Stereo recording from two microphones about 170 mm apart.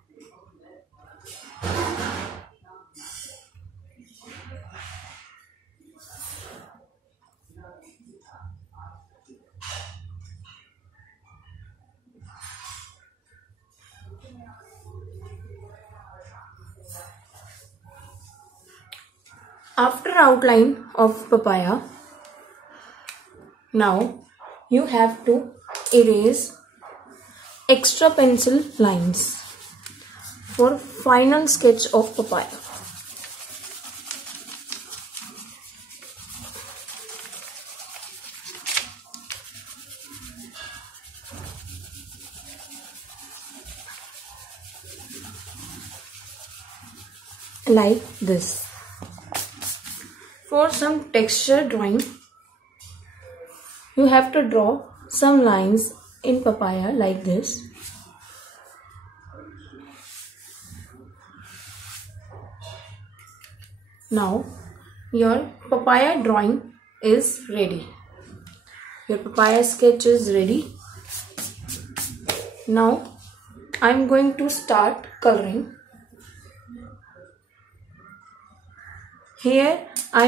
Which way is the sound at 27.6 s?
25° left (ahead or behind).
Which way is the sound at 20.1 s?
20° left (ahead or behind).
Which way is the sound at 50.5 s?
5° right (ahead or behind).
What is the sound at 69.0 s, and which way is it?
Speech, 25° right (ahead or behind).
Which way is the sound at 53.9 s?
30° left (ahead or behind).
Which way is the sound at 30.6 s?
15° left (ahead or behind).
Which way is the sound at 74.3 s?
15° left (ahead or behind).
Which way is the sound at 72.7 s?
10° left (ahead or behind).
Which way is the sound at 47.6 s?
15° left (ahead or behind).